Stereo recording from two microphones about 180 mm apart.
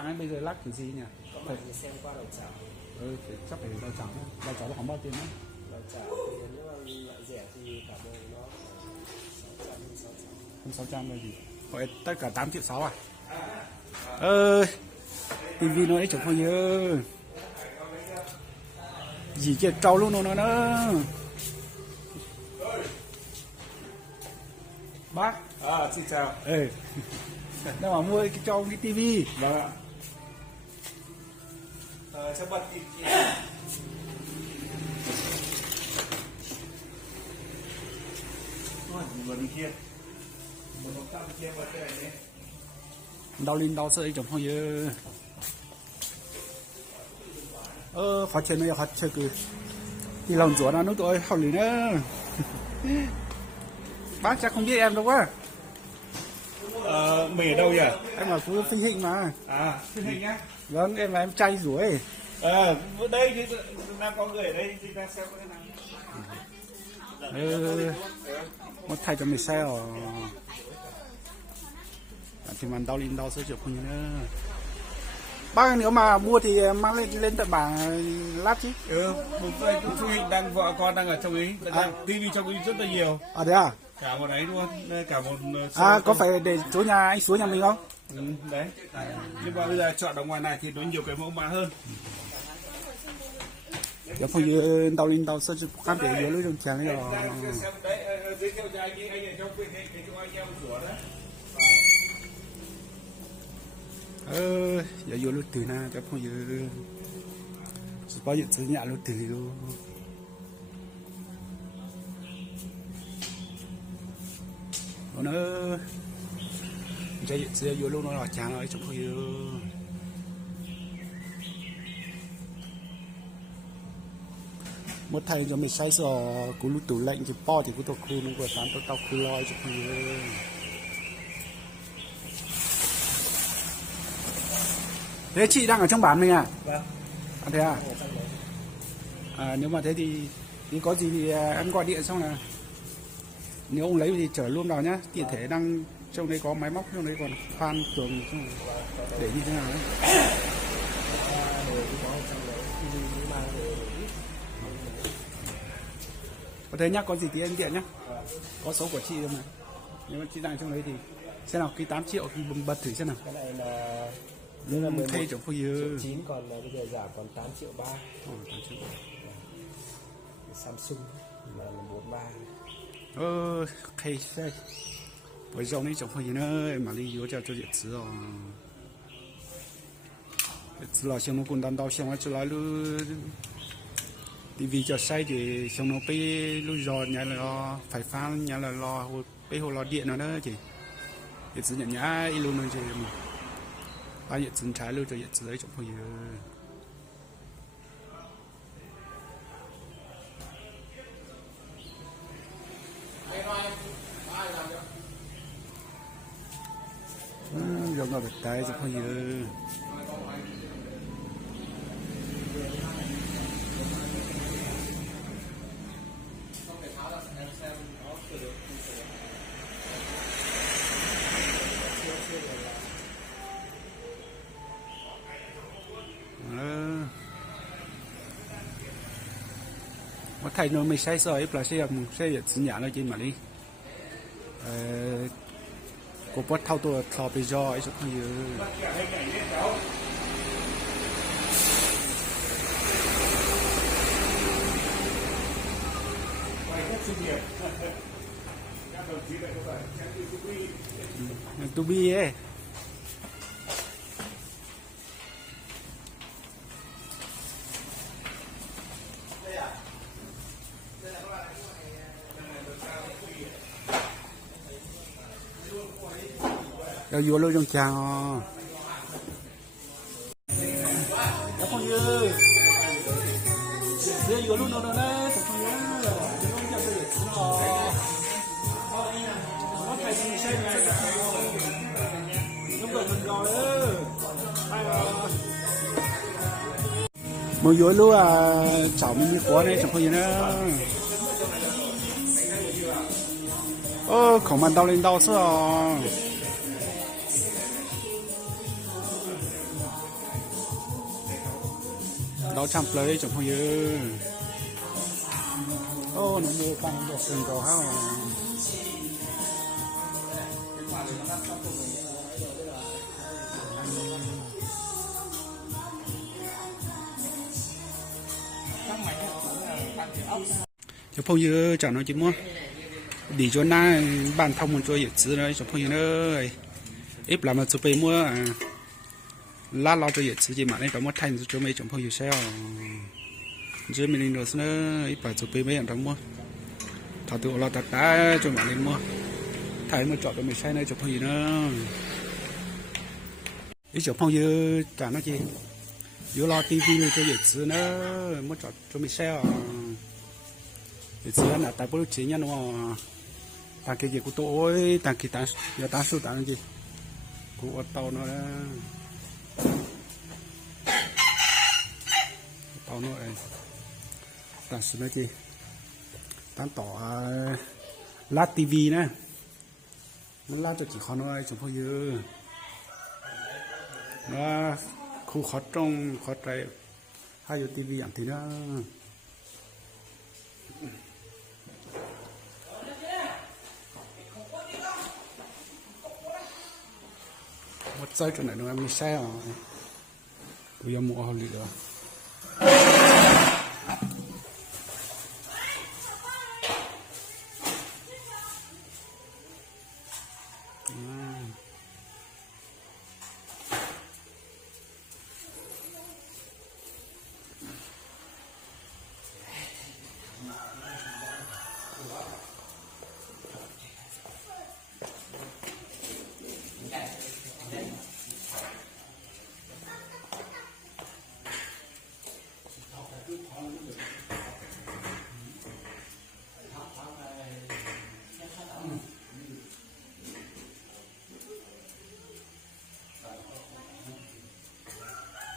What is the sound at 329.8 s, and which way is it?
Speech, centre (ahead or behind).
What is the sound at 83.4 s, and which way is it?
Speech, 20° right (ahead or behind).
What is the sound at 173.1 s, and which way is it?
A man's voice, centre (ahead or behind).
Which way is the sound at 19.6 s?
Centre (ahead or behind).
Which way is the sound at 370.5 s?
25° left (ahead or behind).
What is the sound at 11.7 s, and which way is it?
Speech, 5° left (ahead or behind).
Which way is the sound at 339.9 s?
15° left (ahead or behind).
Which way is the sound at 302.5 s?
Centre (ahead or behind).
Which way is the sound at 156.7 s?
Centre (ahead or behind).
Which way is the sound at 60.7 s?
5° right (ahead or behind).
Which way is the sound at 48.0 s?
25° right (ahead or behind).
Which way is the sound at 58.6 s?
20° right (ahead or behind).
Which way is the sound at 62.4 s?
35° right (ahead or behind).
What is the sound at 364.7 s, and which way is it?
Speech, 10° right (ahead or behind).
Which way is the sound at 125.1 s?
25° right (ahead or behind).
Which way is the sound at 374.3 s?
5° left (ahead or behind).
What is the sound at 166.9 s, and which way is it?
Speech, 40° left (ahead or behind).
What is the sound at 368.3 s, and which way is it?
Speech, 10° right (ahead or behind).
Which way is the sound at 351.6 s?
5° left (ahead or behind).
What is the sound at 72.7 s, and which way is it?
Speech, centre (ahead or behind).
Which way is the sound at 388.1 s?
Centre (ahead or behind).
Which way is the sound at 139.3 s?
Centre (ahead or behind).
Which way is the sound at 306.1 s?
20° right (ahead or behind).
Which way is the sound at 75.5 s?
Centre (ahead or behind).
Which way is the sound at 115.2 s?
15° right (ahead or behind).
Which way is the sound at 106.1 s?
Centre (ahead or behind).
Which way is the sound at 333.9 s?
Centre (ahead or behind).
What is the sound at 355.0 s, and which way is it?
Speech, centre (ahead or behind).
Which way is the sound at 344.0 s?
Centre (ahead or behind).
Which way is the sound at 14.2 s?
5° left (ahead or behind).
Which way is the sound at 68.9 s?
10° right (ahead or behind).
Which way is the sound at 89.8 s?
15° right (ahead or behind).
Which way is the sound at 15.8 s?
10° right (ahead or behind).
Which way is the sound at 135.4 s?
Centre (ahead or behind).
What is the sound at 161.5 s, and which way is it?
A man's voice, centre (ahead or behind).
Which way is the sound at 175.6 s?
Centre (ahead or behind).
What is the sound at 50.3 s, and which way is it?
A man's voice, 15° right (ahead or behind).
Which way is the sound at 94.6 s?
20° right (ahead or behind).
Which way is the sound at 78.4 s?
15° right (ahead or behind).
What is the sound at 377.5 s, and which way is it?
Speech, 20° right (ahead or behind).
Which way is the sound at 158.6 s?
Centre (ahead or behind).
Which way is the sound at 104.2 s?
5° right (ahead or behind).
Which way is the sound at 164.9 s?
Centre (ahead or behind).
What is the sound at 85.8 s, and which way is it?
Speech, 20° right (ahead or behind).